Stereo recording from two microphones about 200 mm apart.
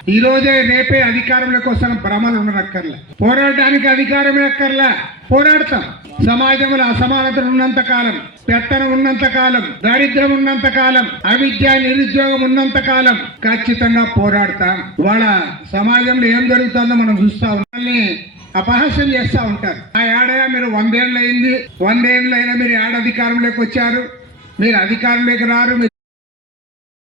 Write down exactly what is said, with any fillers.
ఈ రోజే రేపే అధికారంలో కోసం భ్రమలు ఉండనక్కర్లే, పోరాడడానికి అధికారమే అక్కర్లా, పోరాడతాం. సమాజంలో అసమానతలు ఉన్నంత కాలం, పెత్తనం ఉన్నంత కాలం, దారిద్ర్యం ఉన్నంత కాలం, అవిద్య నిరుద్యోగం ఉన్నంత కాలం ఖచ్చితంగా పోరాడతాం. వాళ్ళ సమాజంలో ఏం జరుగుతుందో మనం చూస్తా ఉన్నాం. అపహాస్యం చేస్తా ఉంటారు. ఆ ఏడగా మీరు వందేళ్ళు అయింది, వందేళ్ళు అయినా మీరు ఏడ అధికారంలోకి వచ్చారు, మీరు అధికారంలోకి రారు.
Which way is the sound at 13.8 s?
50° right (ahead or behind).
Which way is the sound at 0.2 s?
50° right (ahead or behind).